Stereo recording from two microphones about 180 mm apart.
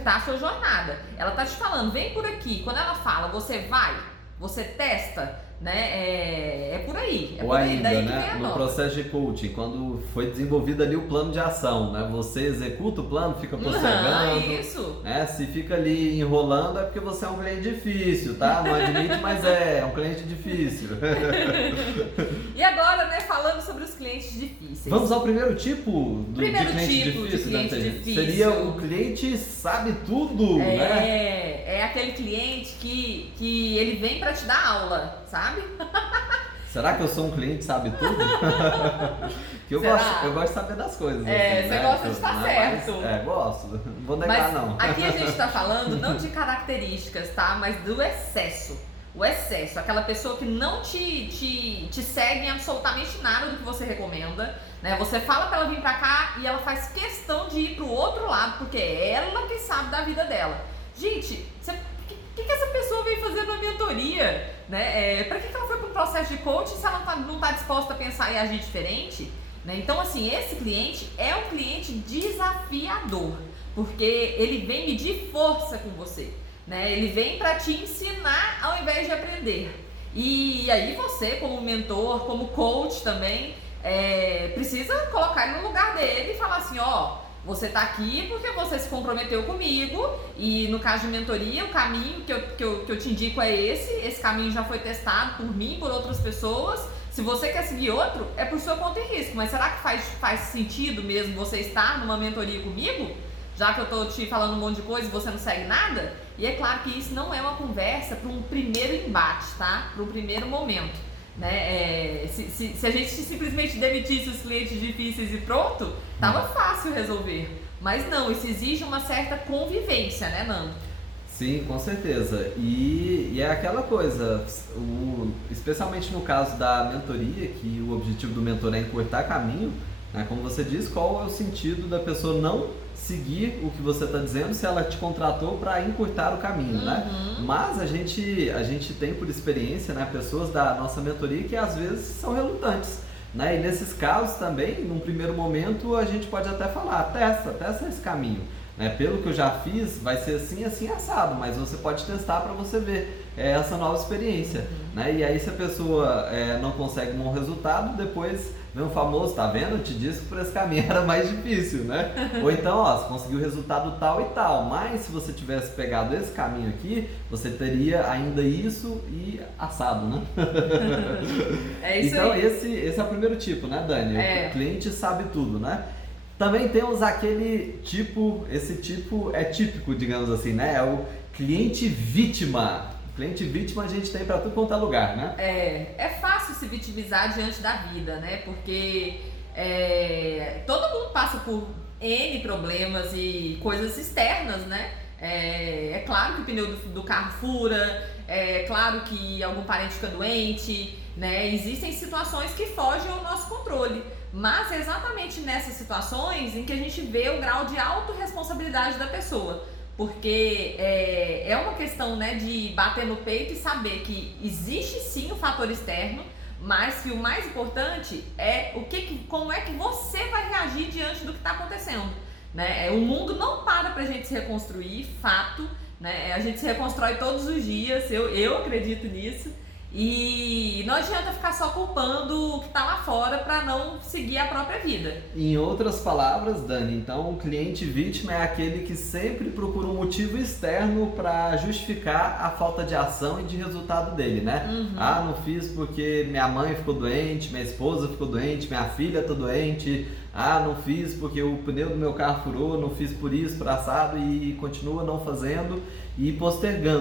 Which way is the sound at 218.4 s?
20° left (ahead or behind).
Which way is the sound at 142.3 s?
10° right (ahead or behind).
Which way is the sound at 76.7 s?
15° left (ahead or behind).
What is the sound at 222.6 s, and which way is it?
A woman's voice, 15° left (ahead or behind).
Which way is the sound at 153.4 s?
10° right (ahead or behind).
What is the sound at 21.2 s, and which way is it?
A woman's voice, 20° left (ahead or behind).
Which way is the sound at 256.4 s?
10° right (ahead or behind).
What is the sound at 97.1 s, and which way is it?
A woman's voice, 20° left (ahead or behind).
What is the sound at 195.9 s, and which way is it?
A woman's voice, 20° left (ahead or behind).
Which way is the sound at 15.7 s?
5° right (ahead or behind).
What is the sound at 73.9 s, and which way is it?
Speech, 20° left (ahead or behind).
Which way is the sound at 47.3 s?
15° left (ahead or behind).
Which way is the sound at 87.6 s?
20° left (ahead or behind).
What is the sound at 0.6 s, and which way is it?
A woman's voice, 20° left (ahead or behind).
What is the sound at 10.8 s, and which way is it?
Speech, 10° right (ahead or behind).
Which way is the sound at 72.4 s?
15° left (ahead or behind).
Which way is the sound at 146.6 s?
10° right (ahead or behind).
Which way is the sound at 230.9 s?
15° left (ahead or behind).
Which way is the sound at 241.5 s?
10° right (ahead or behind).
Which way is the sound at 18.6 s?
20° left (ahead or behind).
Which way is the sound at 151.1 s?
10° right (ahead or behind).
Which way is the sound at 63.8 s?
15° left (ahead or behind).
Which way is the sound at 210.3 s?
15° left (ahead or behind).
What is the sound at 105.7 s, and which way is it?
A woman's voice, 20° left (ahead or behind).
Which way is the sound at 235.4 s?
5° right (ahead or behind).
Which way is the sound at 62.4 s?
15° left (ahead or behind).